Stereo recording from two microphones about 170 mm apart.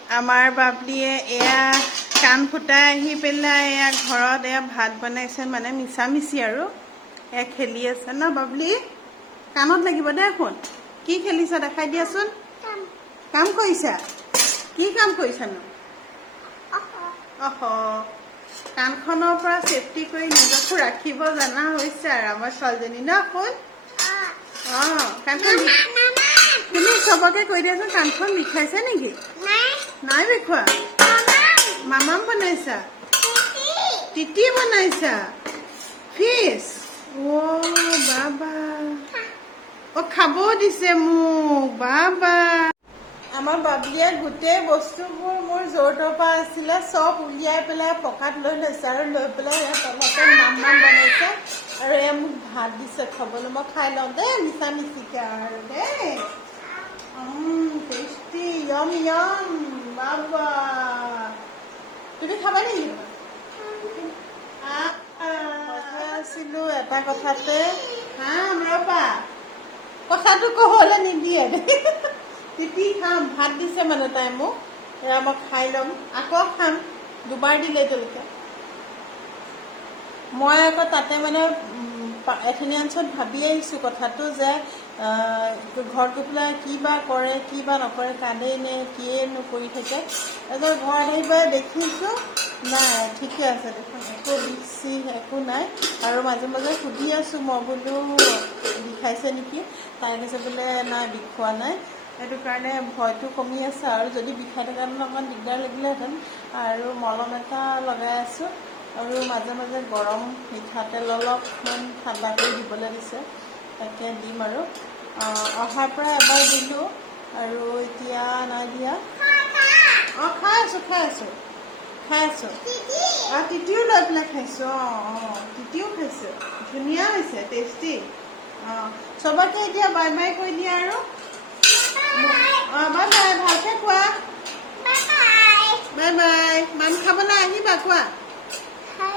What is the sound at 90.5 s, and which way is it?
A woman's voice, 25° left (ahead or behind).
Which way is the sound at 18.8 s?
5° left (ahead or behind).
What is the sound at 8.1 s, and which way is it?
A woman's voice, 20° left (ahead or behind).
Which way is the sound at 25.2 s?
5° left (ahead or behind).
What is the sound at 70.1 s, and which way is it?
A woman's voice, 30° left (ahead or behind).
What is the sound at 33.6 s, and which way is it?
A child's voice, 5° left (ahead or behind).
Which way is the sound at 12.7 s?
15° left (ahead or behind).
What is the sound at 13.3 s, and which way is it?
A woman's voice, 20° right (ahead or behind).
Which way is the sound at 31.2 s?
10° left (ahead or behind).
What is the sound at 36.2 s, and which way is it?
A child's voice, 5° left (ahead or behind).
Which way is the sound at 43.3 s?
20° left (ahead or behind).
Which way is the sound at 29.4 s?
Centre (ahead or behind).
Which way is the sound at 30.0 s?
10° left (ahead or behind).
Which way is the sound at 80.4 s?
25° left (ahead or behind).